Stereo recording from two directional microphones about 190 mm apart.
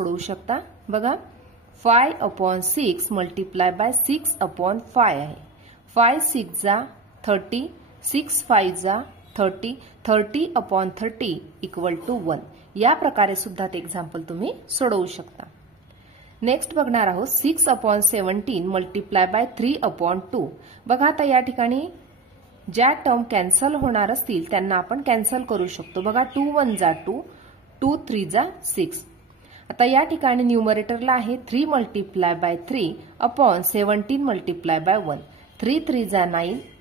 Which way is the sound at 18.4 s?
30° right (ahead or behind).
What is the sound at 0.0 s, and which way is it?
A woman's voice, 35° right (ahead or behind).